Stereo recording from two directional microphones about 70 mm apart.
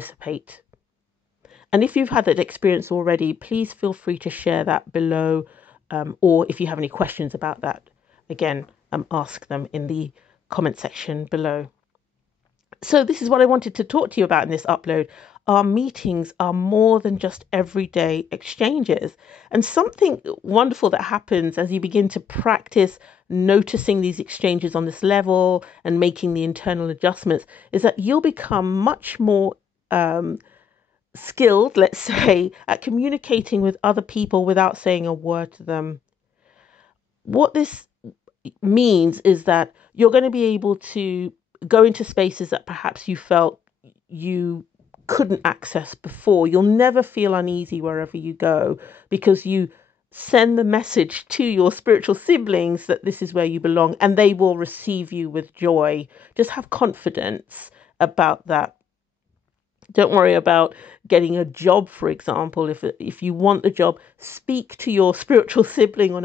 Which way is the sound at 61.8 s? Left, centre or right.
Right.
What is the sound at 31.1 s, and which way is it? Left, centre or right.
Speech, right.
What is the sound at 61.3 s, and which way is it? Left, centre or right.
Speech, right.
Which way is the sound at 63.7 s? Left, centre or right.
Right.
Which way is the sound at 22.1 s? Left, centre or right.
Centre.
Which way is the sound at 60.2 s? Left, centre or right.
Centre.